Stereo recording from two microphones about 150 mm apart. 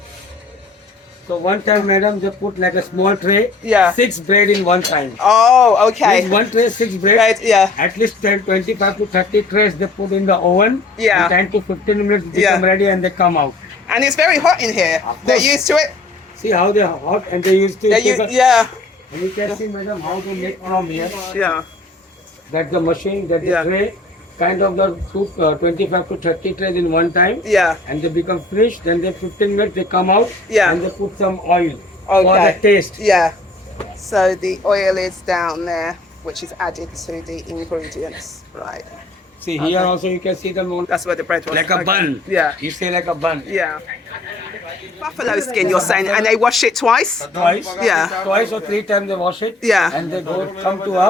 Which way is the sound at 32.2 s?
90° left.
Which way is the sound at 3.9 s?
55° left (ahead or behind).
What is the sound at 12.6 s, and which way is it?
Speech, 75° left (ahead or behind).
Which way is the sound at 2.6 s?
65° left (ahead or behind).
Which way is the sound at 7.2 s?
Centre (ahead or behind).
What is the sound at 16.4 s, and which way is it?
Speech, 55° left (ahead or behind).